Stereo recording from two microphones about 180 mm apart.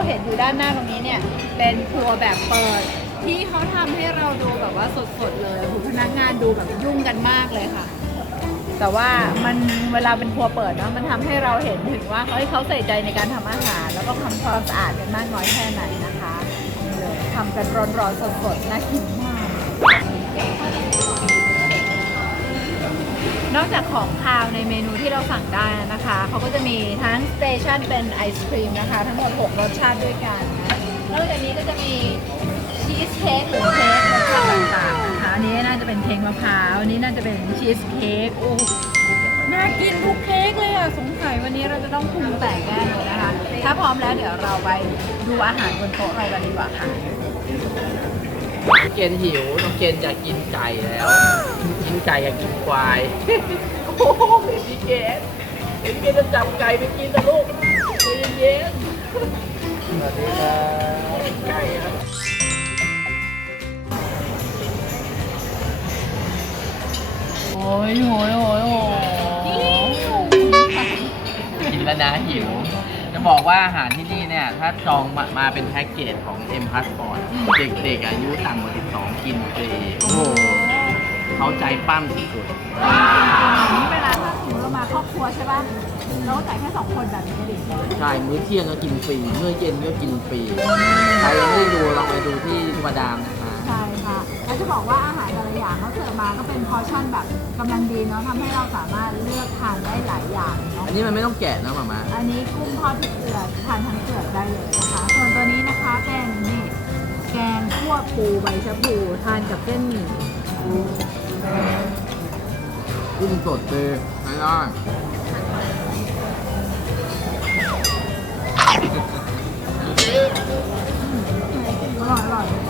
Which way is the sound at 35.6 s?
80° right.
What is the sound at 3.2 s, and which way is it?
A woman's voice, 70° right (ahead or behind).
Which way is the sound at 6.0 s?
65° right (ahead or behind).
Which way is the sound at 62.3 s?
Centre (ahead or behind).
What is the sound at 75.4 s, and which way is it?
Speech, 5° right (ahead or behind).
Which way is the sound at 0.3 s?
20° right (ahead or behind).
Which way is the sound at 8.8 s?
15° right (ahead or behind).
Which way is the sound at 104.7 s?
Centre (ahead or behind).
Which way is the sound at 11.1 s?
25° right (ahead or behind).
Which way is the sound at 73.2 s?
5° right (ahead or behind).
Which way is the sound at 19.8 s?
Centre (ahead or behind).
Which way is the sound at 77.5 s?
Centre (ahead or behind).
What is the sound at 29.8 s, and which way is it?
Speech, 50° right (ahead or behind).